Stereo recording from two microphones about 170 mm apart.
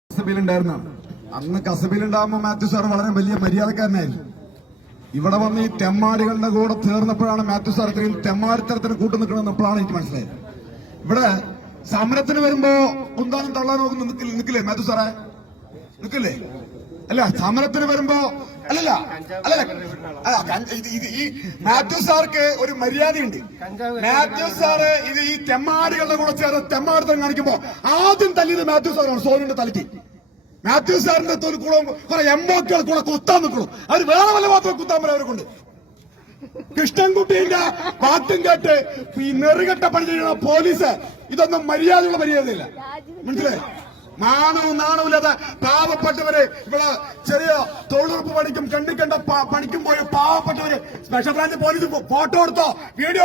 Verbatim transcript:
കസബിലുണ്ടായിരുന്നാണ്. അന്ന് കസബിലുണ്ടാകുമ്പോ മാത്യു സാർ വളരെ വലിയ മര്യാദക്കാരനായിരുന്നു. ഇവിടെ വന്ന് ഈ തെമ്മാടികളുടെ കൂടെ ചേർന്നപ്പോഴാണ് മാത്യു സാർ ഇത്രയും തെമ്മാടിത്തരത്തിന് കൂട്ടു നിൽക്കണമെന്നപ്പോഴാണ് എനിക്ക് മനസ്സിലായത്. ഇവിടെ സമരത്തിന് വരുമ്പോ കുന്താനം തള്ളാൻ നോക്കുന്ന നിൽക്കില്ലേ നിൽക്കില്ലേ മാത്യു സാറേ നിൽക്കില്ലേ? അല്ല സമരത്തിന് വരുമ്പോ അല്ലല്ല അല്ലല്ല ഈ മാത്യു സാർക്ക് ഒരു മര്യാദയുണ്ട്. മാത്യു സാറ് ഇത് ഈ തെമ്മാടികളുടെ കൂടെ ചേർന്ന് തെമ്മാടിത്തരം കാണിക്കുമ്പോ ആദ്യം തല്ലിയത് മാത്യു സാറാണ്. സോനുന്റെ തലയ്ക്ക് മാത്യു സാറിന്റെ തോൽ കൂടെ കുറെ എംബോക്കുകൾ കൂടെ കുത്താൻ നിൽക്കണം. അവർ വേറെ വല്ല മാത്രം കുത്താൻ പോലെ അവരെ കൊണ്ട് കൃഷ്ണൻകുട്ടിന്റെ പാട്ടും കേട്ട് ഈ നെറുകെട്ട പണി ചെയ്യുന്ന പോലീസ് ഇതൊന്നും മര്യാദയുള്ള മര്യാദയില്ല. മനസ്സിലായി? നാണവും നാണവുമില്ലാതെ പാവപ്പെട്ടവര് ഇവിടെ ചെറിയ തൊഴിലുറപ്പ് പണിക്കും കണ്ടിക്കണ്ട പണിക്കും പോയ പാവപ്പെട്ടവര് സ്പെഷ്യൽ ബ്രാഞ്ച് പോലീസ് ഫോട്ടോ എടുത്തോ വീഡിയോ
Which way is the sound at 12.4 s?
20° right (ahead or behind).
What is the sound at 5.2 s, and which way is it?
A man's voice, 15° right (ahead or behind).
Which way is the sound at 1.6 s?
20° right (ahead or behind).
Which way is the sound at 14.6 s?
20° right (ahead or behind).